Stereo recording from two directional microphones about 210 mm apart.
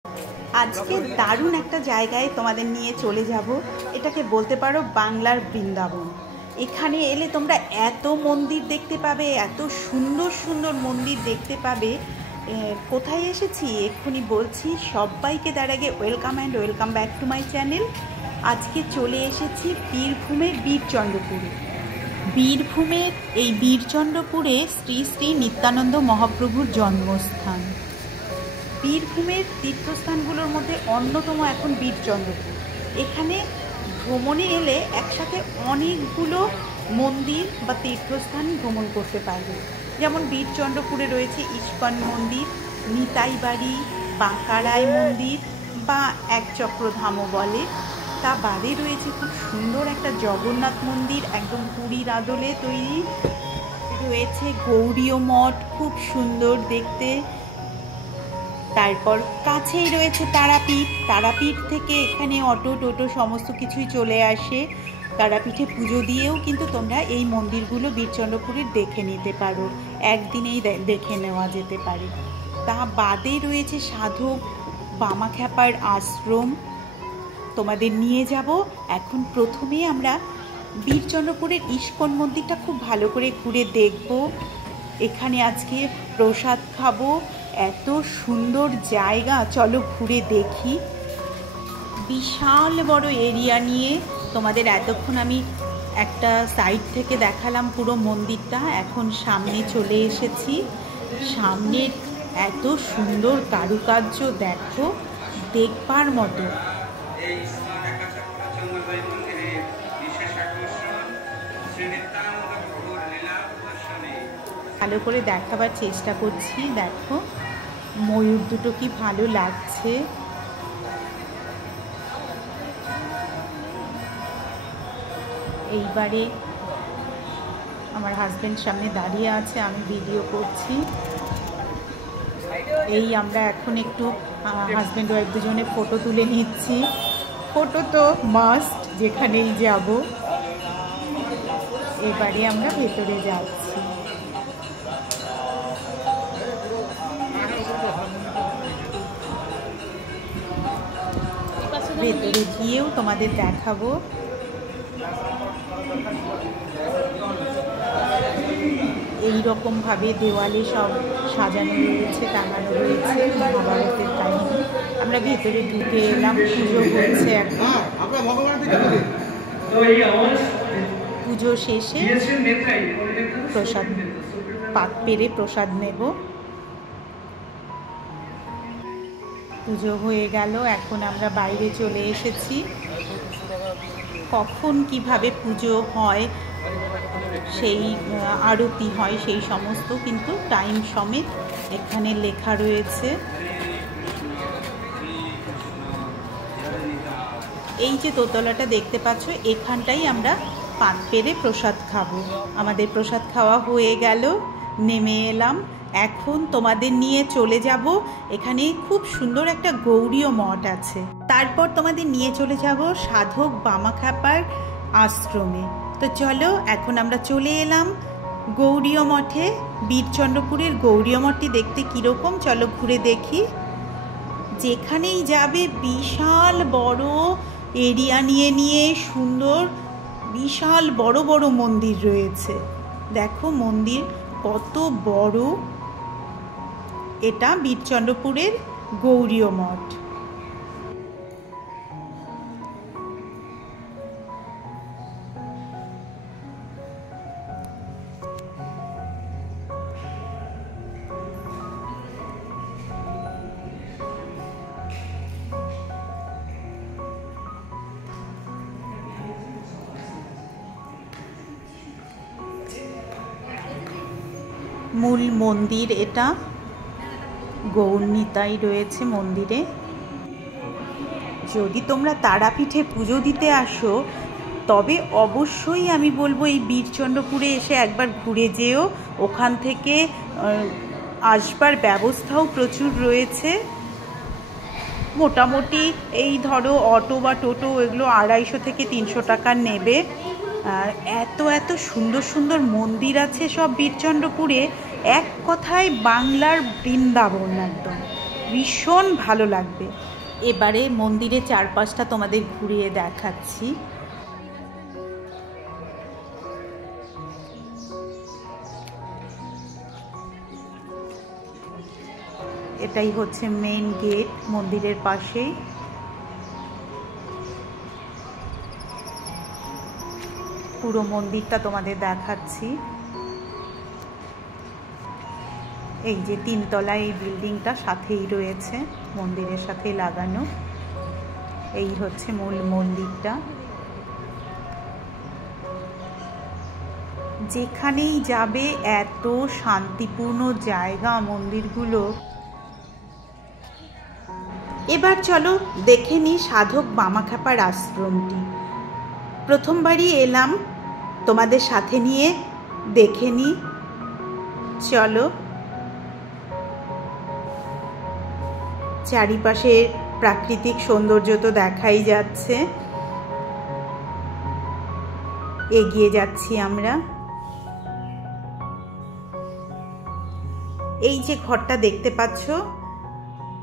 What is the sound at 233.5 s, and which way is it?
Music, 30° right (ahead or behind).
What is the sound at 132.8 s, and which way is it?
A woman's voice, 20° right (ahead or behind).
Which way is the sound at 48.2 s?
10° right (ahead or behind).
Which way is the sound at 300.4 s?
20° right (ahead or behind).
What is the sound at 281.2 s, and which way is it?
A woman's voice, 10° right (ahead or behind).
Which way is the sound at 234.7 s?
30° right (ahead or behind).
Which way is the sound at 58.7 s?
25° right (ahead or behind).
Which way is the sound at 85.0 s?
20° right (ahead or behind).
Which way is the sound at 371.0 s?
10° right (ahead or behind).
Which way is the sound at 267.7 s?
20° right (ahead or behind).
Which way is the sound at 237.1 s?
35° right (ahead or behind).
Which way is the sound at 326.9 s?
15° right (ahead or behind).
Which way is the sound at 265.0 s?
15° right (ahead or behind).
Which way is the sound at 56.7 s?
25° right (ahead or behind).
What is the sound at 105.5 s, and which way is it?
A woman's voice, 25° right (ahead or behind).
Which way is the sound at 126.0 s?
20° right (ahead or behind).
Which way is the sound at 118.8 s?
25° right (ahead or behind).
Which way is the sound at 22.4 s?
25° right (ahead or behind).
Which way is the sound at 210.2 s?
25° right (ahead or behind).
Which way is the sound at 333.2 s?
10° right (ahead or behind).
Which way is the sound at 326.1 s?
10° right (ahead or behind).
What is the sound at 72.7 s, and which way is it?
A woman's voice, 25° right (ahead or behind).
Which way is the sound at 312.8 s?
10° right (ahead or behind).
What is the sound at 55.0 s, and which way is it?
Speech, 25° right (ahead or behind).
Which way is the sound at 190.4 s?
25° right (ahead or behind).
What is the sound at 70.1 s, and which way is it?
A woman's voice, 25° right (ahead or behind).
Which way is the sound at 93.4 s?
25° right (ahead or behind).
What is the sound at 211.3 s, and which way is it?
A woman's voice, 40° right (ahead or behind).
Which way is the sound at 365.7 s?
10° right (ahead or behind).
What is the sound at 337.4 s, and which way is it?
A woman's voice, 10° right (ahead or behind).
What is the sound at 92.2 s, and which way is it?
A woman's voice, 25° right (ahead or behind).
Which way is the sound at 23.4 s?
20° right (ahead or behind).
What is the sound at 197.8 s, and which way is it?
A woman's voice, 25° right (ahead or behind).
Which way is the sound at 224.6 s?
35° right (ahead or behind).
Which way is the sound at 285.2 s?
5° right (ahead or behind).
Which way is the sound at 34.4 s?
10° right (ahead or behind).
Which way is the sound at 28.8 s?
10° right (ahead or behind).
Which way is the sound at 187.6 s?
25° right (ahead or behind).